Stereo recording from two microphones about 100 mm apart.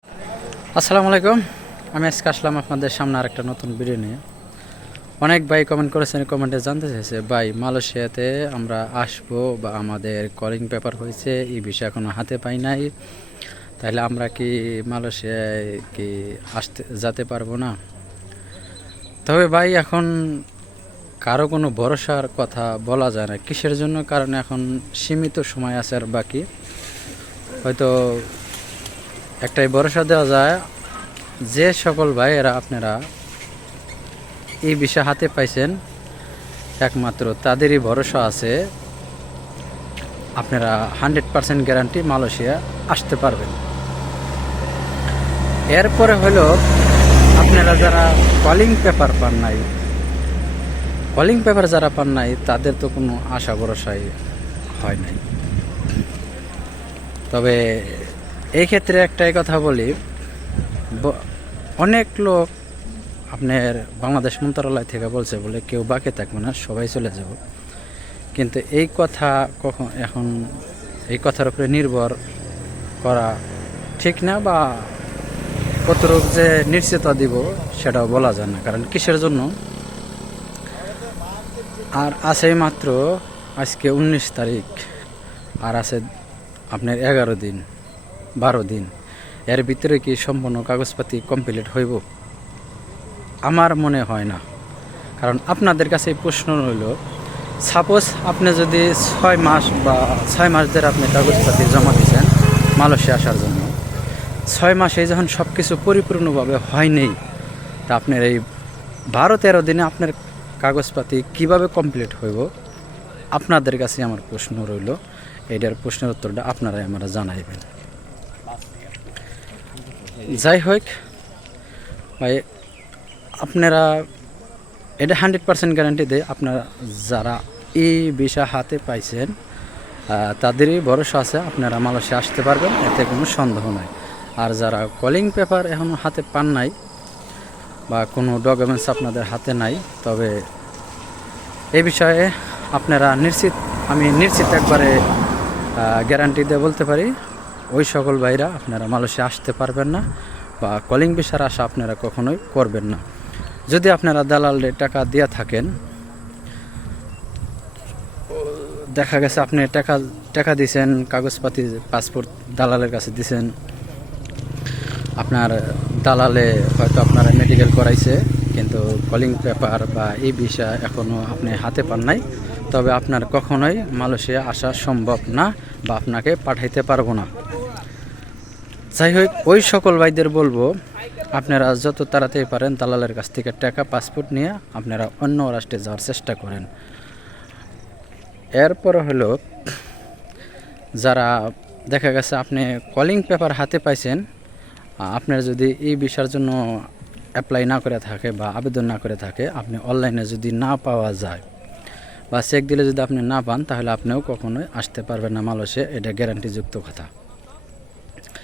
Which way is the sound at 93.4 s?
10° left (ahead or behind).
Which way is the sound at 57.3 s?
10° left (ahead or behind).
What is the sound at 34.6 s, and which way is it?
Speech, 15° left (ahead or behind).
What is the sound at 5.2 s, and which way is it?
Speech, 10° left (ahead or behind).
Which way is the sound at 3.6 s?
15° left (ahead or behind).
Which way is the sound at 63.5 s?
10° left (ahead or behind).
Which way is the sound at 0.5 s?
10° left (ahead or behind).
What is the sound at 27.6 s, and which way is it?
Speech, 10° left (ahead or behind).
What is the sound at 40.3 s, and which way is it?
Speech, 10° left (ahead or behind).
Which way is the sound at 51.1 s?
15° left (ahead or behind).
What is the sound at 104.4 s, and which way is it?
Speech, 20° left (ahead or behind).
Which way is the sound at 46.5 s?
20° right (ahead or behind).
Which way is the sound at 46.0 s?
5° left (ahead or behind).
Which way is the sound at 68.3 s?
15° left (ahead or behind).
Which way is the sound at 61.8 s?
15° left (ahead or behind).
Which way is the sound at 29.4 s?
15° left (ahead or behind).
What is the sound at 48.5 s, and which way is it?
Speech, 15° left (ahead or behind).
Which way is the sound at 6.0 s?
20° left (ahead or behind).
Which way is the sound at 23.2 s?
10° left (ahead or behind).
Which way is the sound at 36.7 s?
15° left (ahead or behind).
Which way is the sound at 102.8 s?
10° left (ahead or behind).